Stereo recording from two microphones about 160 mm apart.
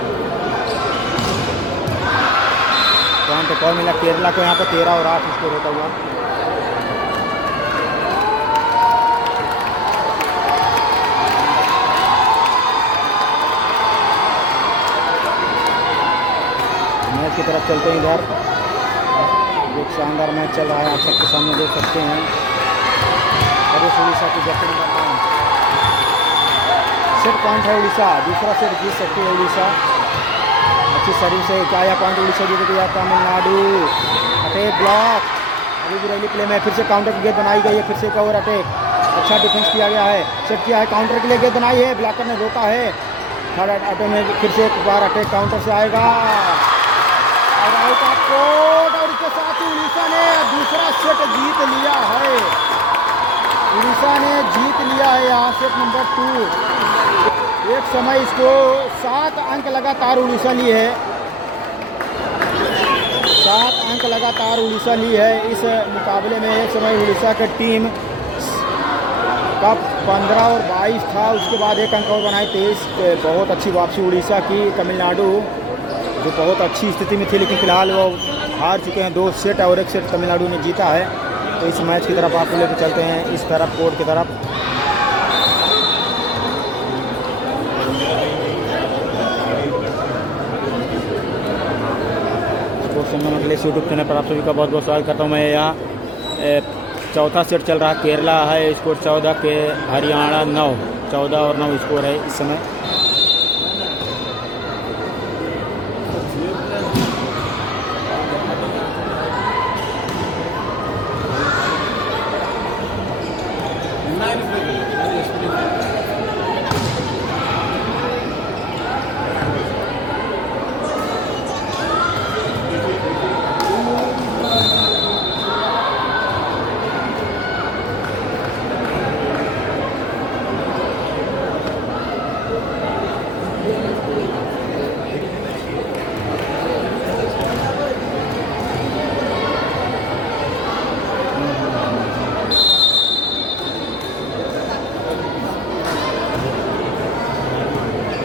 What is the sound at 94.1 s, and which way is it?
A man's voice, 10° right (ahead or behind).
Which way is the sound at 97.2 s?
10° right (ahead or behind).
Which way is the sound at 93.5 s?
20° right (ahead or behind).